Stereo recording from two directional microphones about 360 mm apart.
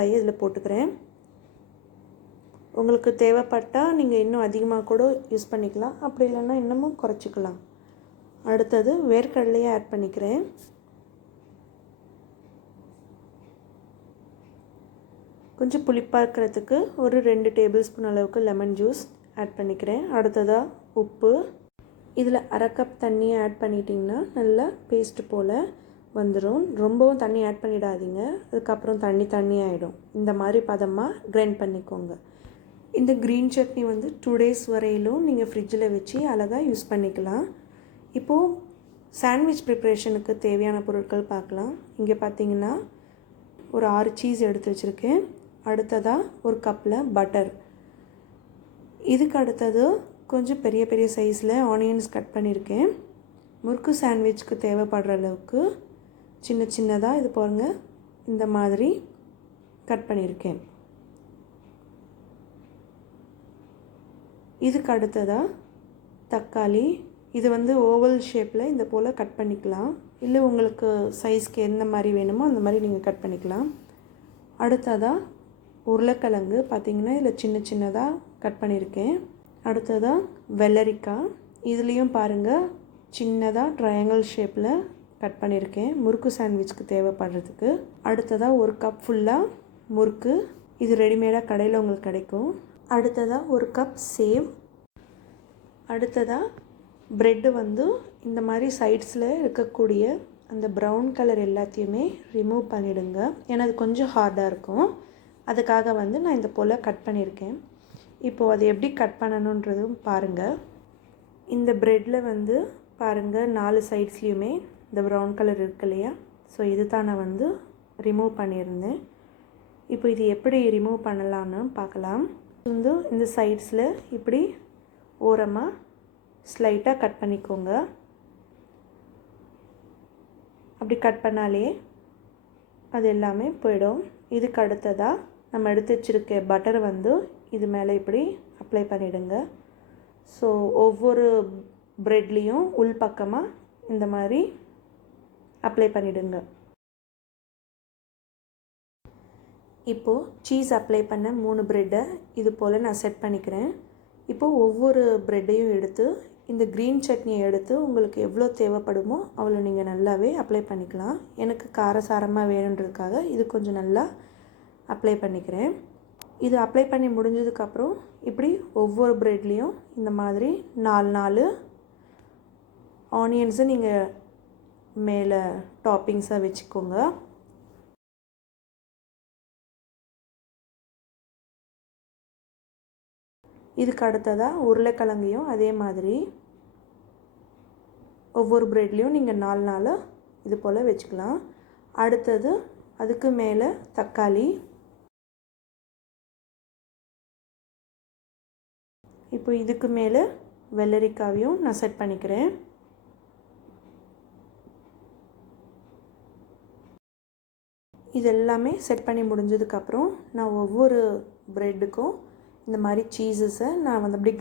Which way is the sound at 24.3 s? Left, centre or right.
Left.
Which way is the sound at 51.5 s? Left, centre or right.
Left.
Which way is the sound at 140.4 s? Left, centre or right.
Left.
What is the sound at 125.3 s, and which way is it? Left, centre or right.
A woman's voice, left.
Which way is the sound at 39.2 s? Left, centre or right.
Centre.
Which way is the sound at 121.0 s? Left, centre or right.
Left.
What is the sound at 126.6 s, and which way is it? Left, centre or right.
A woman's voice, centre.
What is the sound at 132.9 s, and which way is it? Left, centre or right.
A woman's voice, left.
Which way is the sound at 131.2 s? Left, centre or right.
Left.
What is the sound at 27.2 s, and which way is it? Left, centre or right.
A woman's voice, left.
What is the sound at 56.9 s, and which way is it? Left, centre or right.
A woman's voice, left.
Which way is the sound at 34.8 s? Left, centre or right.
Left.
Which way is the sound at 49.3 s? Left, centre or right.
Left.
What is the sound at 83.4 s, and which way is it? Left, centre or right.
A woman's voice, left.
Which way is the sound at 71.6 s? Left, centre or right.
Left.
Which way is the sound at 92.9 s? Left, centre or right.
Centre.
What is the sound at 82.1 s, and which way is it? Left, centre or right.
A woman's voice, left.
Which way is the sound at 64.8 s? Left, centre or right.
Left.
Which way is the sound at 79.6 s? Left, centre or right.
Left.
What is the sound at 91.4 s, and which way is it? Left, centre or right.
A woman's voice, left.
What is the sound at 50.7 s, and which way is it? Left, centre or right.
Speech, left.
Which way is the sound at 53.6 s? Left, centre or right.
Left.